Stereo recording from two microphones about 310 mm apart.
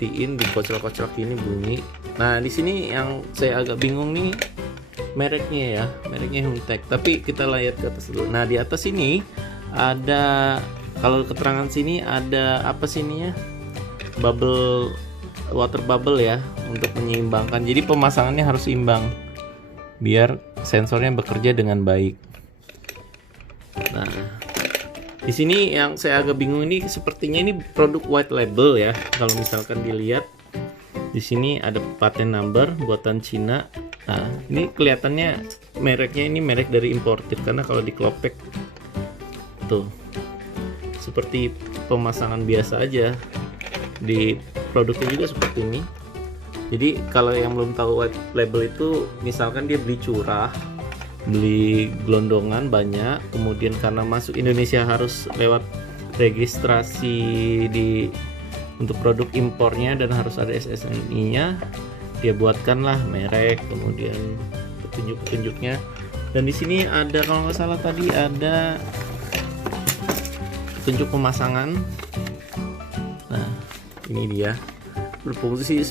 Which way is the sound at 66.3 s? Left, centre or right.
Right.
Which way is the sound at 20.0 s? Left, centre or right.
Centre.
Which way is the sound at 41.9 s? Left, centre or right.
Right.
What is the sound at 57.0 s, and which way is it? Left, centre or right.
Speech, right.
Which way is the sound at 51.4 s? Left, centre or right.
Right.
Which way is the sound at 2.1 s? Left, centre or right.
Centre.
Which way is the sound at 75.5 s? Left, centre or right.
Centre.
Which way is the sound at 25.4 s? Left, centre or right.
Centre.